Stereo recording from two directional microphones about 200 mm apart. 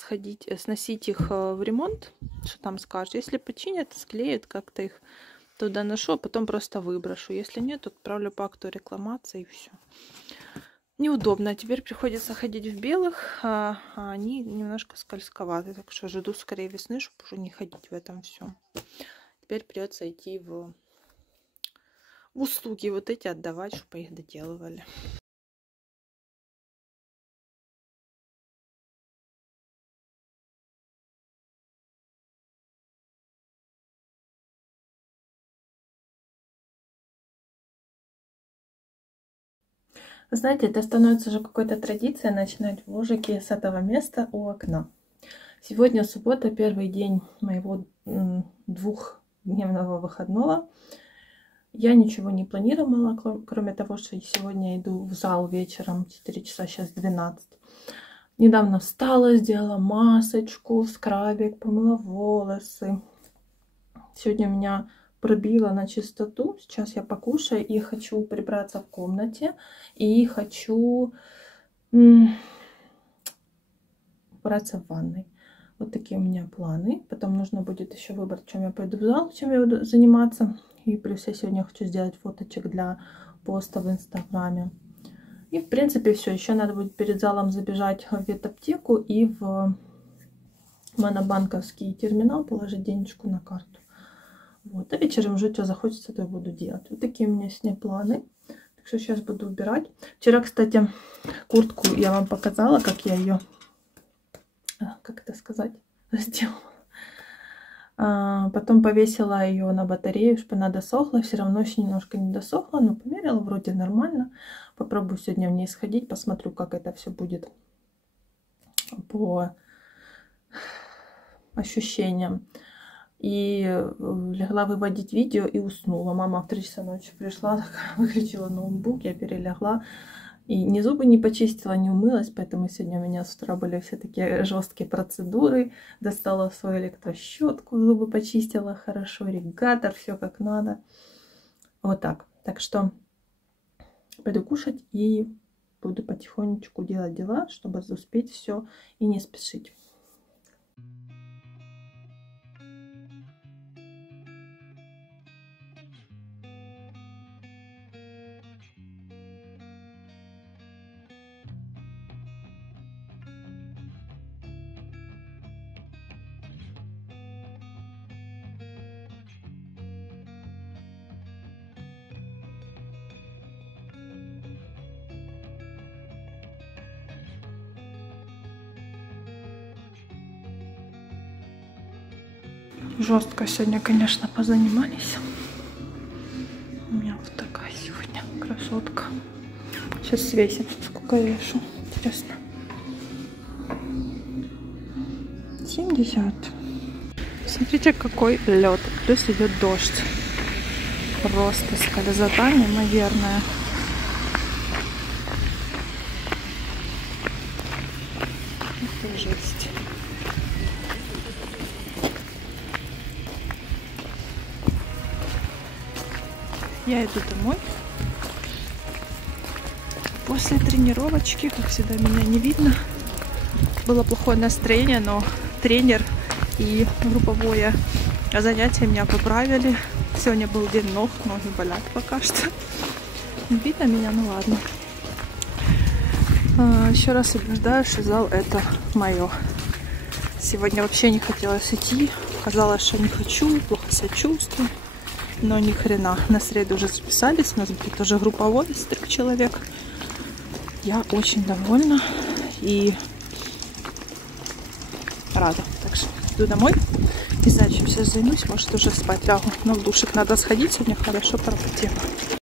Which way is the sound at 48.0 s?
Centre (ahead or behind).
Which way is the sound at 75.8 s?
Centre (ahead or behind).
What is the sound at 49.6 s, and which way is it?
Speech, centre (ahead or behind).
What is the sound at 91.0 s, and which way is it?
Speech, centre (ahead or behind).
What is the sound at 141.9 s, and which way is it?
Speech, 5° right (ahead or behind).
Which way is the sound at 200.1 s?
55° right (ahead or behind).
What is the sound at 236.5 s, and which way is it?
Speech, 15° left (ahead or behind).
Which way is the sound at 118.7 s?
5° right (ahead or behind).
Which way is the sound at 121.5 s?
Centre (ahead or behind).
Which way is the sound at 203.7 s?
15° right (ahead or behind).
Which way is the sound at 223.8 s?
10° left (ahead or behind).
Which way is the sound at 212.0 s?
25° right (ahead or behind).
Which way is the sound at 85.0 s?
Centre (ahead or behind).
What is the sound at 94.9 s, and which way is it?
Speech, centre (ahead or behind).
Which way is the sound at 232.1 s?
10° left (ahead or behind).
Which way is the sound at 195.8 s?
10° right (ahead or behind).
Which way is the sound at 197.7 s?
Centre (ahead or behind).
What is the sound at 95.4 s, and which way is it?
Speech, centre (ahead or behind).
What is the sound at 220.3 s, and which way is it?
Speech, 10° left (ahead or behind).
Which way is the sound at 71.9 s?
5° right (ahead or behind).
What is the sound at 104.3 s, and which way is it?
Finger snapping, centre (ahead or behind).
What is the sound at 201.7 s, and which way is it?
Speech, centre (ahead or behind).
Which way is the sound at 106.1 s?
Centre (ahead or behind).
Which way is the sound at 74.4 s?
Centre (ahead or behind).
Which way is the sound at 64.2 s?
Centre (ahead or behind).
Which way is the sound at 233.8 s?
10° left (ahead or behind).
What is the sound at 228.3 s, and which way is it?
Speech, 10° left (ahead or behind).